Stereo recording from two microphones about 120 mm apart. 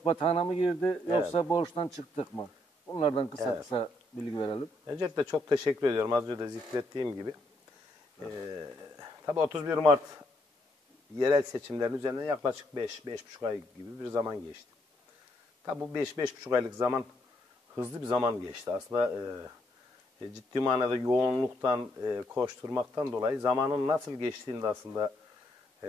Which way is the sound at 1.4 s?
35° left (ahead or behind).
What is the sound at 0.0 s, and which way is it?
Speech, 55° left (ahead or behind).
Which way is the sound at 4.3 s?
40° left (ahead or behind).